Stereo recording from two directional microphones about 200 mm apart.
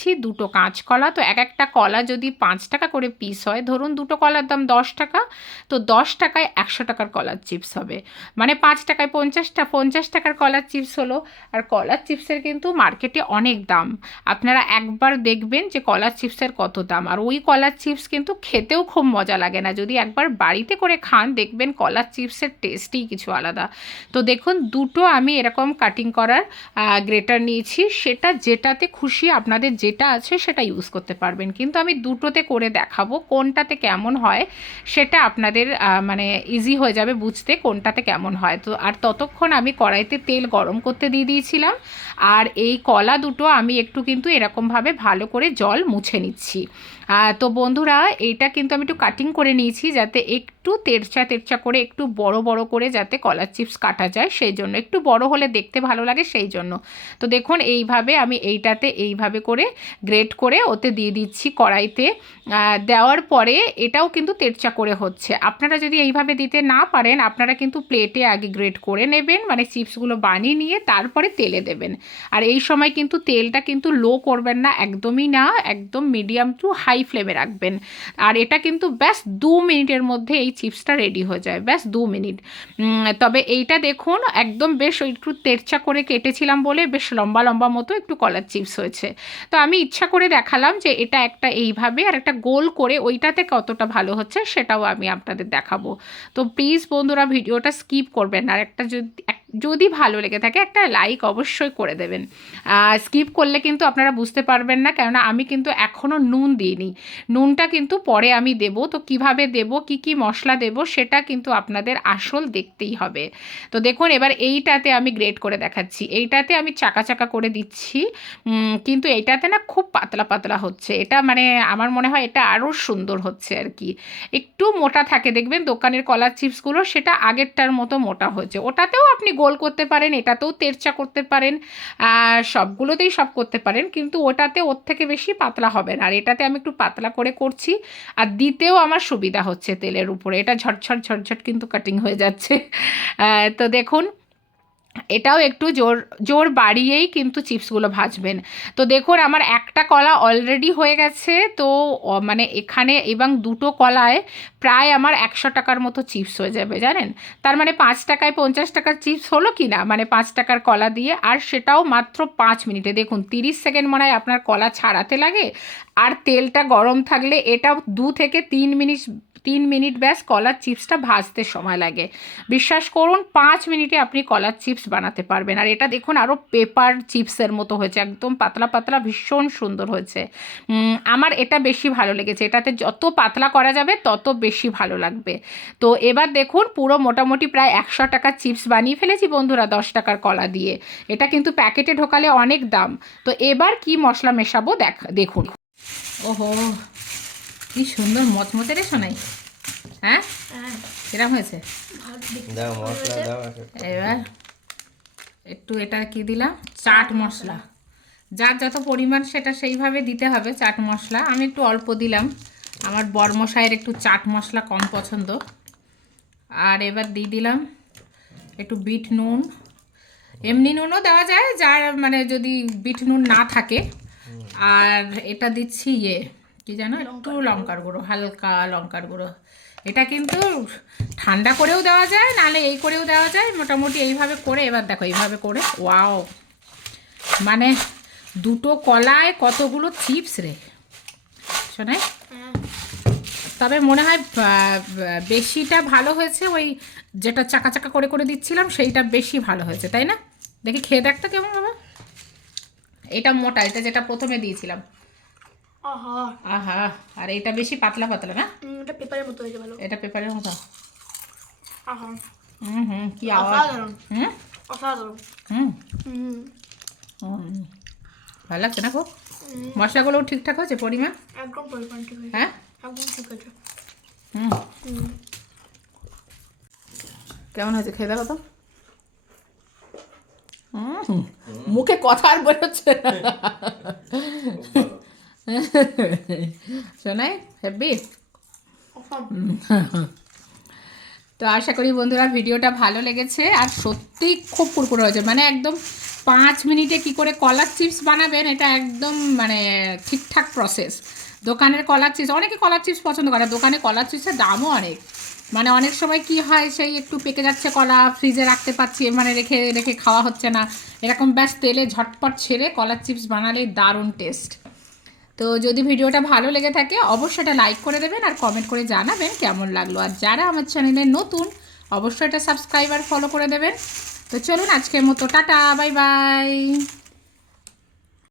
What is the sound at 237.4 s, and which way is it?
Speech, 60° left (ahead or behind).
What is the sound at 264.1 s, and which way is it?
Speech, 50° left (ahead or behind).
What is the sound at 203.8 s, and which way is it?
A woman's voice, 55° left (ahead or behind).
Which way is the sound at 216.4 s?
55° left (ahead or behind).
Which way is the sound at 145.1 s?
5° left (ahead or behind).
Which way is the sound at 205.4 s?
60° left (ahead or behind).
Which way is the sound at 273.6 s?
45° left (ahead or behind).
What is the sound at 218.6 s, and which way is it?
A woman's voice, 55° left (ahead or behind).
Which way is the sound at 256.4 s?
40° left (ahead or behind).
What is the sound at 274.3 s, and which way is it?
Speech, 60° left (ahead or behind).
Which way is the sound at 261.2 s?
50° left (ahead or behind).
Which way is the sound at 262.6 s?
35° left (ahead or behind).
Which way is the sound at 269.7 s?
60° left (ahead or behind).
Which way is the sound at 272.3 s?
45° left (ahead or behind).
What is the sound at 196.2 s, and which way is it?
Ratchet, 55° left (ahead or behind).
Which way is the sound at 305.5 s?
20° left (ahead or behind).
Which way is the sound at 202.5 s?
Centre (ahead or behind).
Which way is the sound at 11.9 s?
5° right (ahead or behind).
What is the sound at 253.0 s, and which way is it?
A woman's voice, 50° left (ahead or behind).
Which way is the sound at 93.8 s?
Centre (ahead or behind).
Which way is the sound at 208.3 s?
55° left (ahead or behind).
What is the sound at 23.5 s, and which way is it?
A woman's voice, 5° left (ahead or behind).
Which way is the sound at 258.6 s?
5° left (ahead or behind).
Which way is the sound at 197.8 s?
55° left (ahead or behind).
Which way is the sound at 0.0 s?
5° left (ahead or behind).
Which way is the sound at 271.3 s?
Centre (ahead or behind).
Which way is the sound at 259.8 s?
40° left (ahead or behind).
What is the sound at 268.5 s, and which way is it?
Speech, 40° left (ahead or behind).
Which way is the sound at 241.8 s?
60° left (ahead or behind).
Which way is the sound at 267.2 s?
30° left (ahead or behind).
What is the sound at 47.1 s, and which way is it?
Speech, 10° left (ahead or behind).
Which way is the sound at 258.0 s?
40° left (ahead or behind).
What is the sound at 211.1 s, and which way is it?
A woman's voice, 55° left (ahead or behind).